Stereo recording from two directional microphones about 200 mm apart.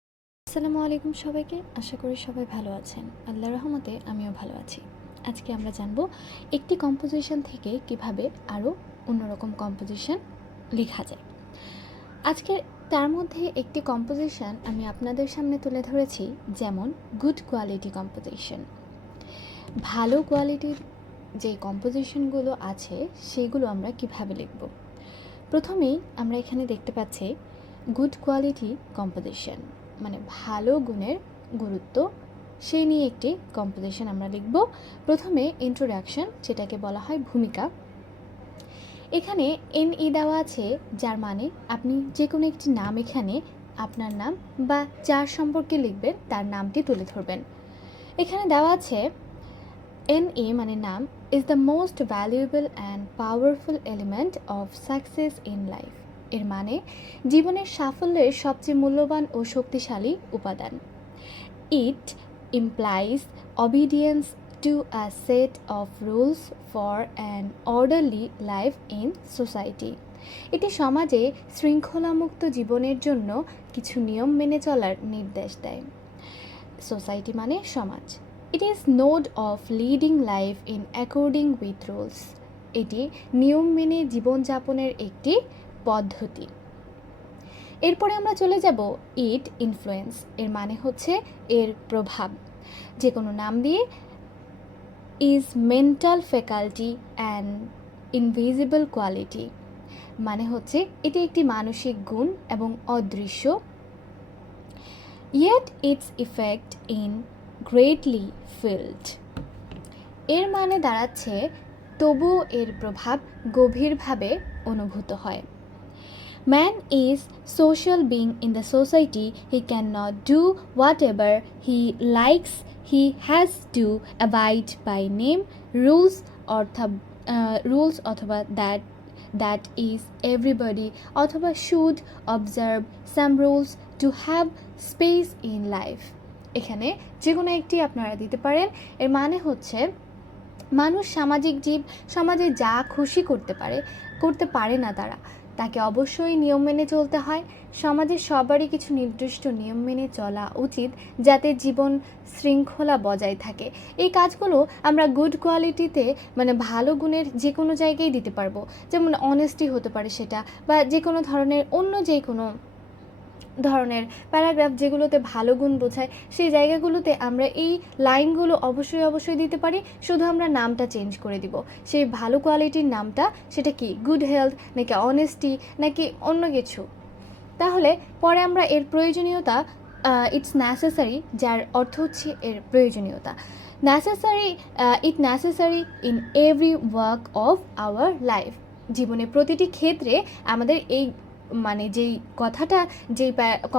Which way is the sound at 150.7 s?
10° left (ahead or behind).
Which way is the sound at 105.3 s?
20° left (ahead or behind).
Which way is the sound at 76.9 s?
25° left (ahead or behind).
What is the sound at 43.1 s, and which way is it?
A woman's voice, 20° left (ahead or behind).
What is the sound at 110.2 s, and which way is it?
A woman's voice, 20° left (ahead or behind).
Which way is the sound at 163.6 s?
10° left (ahead or behind).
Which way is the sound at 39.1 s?
20° left (ahead or behind).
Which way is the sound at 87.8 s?
15° left (ahead or behind).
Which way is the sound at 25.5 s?
20° left (ahead or behind).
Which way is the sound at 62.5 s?
25° left (ahead or behind).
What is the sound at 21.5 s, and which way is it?
A woman's voice, 20° left (ahead or behind).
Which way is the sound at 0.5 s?
35° left (ahead or behind).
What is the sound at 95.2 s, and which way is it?
A woman's voice, 25° left (ahead or behind).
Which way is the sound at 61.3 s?
25° left (ahead or behind).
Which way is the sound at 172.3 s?
10° left (ahead or behind).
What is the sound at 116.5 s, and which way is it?
Speech, 20° left (ahead or behind).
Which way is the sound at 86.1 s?
20° left (ahead or behind).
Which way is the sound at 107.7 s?
25° left (ahead or behind).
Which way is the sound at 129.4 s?
20° left (ahead or behind).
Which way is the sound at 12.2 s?
25° left (ahead or behind).